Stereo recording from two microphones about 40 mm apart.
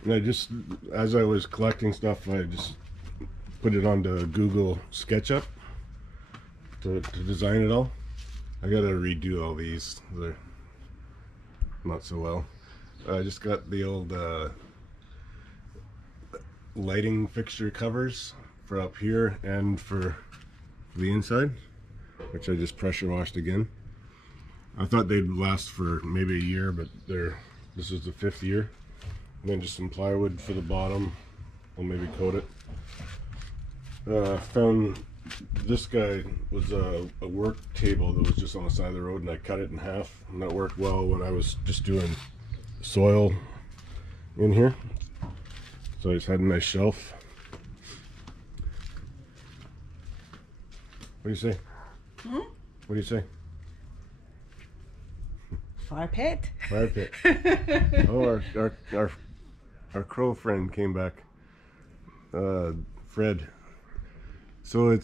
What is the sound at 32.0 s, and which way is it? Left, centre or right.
Speech, centre.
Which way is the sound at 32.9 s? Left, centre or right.
Centre.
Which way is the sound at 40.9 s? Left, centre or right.
Right.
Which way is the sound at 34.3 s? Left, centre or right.
Right.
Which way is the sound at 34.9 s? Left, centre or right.
Centre.